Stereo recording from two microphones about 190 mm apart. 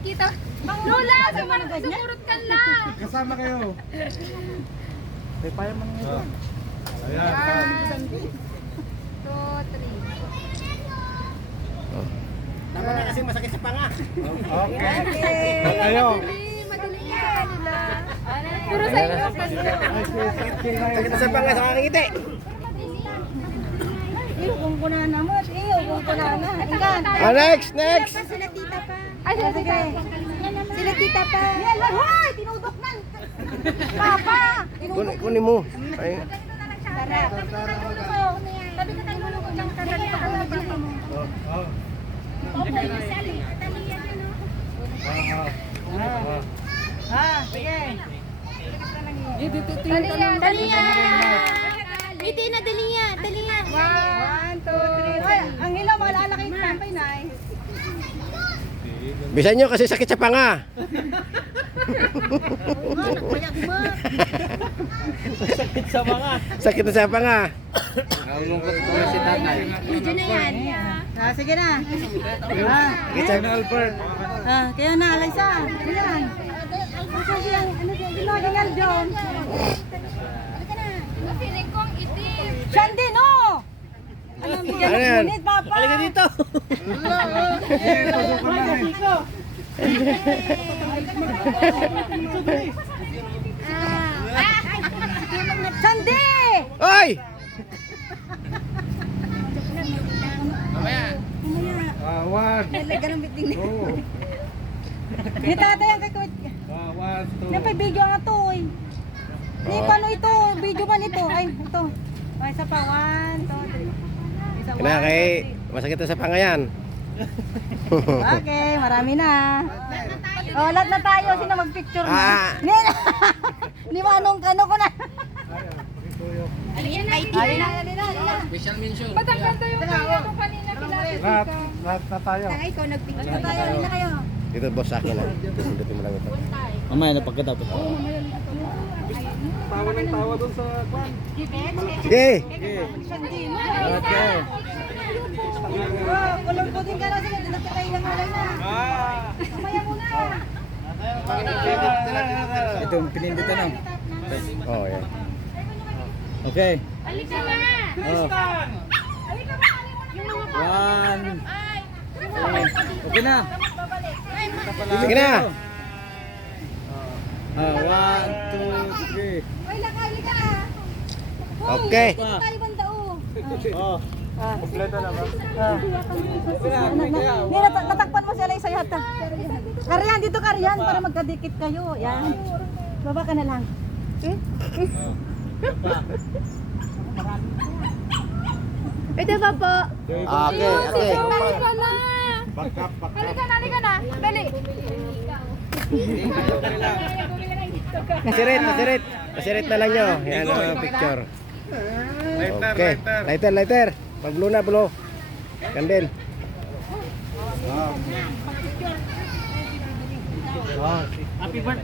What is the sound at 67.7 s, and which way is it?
Speech, 25° left (ahead or behind).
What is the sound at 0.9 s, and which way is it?
Speech, 75° left (ahead or behind).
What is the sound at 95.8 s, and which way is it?
Children playing, 60° left (ahead or behind).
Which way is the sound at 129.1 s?
45° right (ahead or behind).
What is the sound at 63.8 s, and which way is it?
Speech, centre (ahead or behind).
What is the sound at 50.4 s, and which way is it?
Speech, 65° left (ahead or behind).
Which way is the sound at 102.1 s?
60° left (ahead or behind).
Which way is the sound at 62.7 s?
10° left (ahead or behind).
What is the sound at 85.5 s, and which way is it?
Speech, 40° left (ahead or behind).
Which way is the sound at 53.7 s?
60° right (ahead or behind).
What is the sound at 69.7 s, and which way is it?
Speech, 65° left (ahead or behind).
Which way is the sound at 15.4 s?
40° left (ahead or behind).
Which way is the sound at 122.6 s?
15° right (ahead or behind).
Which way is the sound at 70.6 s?
60° left (ahead or behind).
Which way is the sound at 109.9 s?
60° left (ahead or behind).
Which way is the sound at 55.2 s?
45° left (ahead or behind).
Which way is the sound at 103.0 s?
55° right (ahead or behind).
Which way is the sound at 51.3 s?
65° left (ahead or behind).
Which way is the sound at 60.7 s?
60° right (ahead or behind).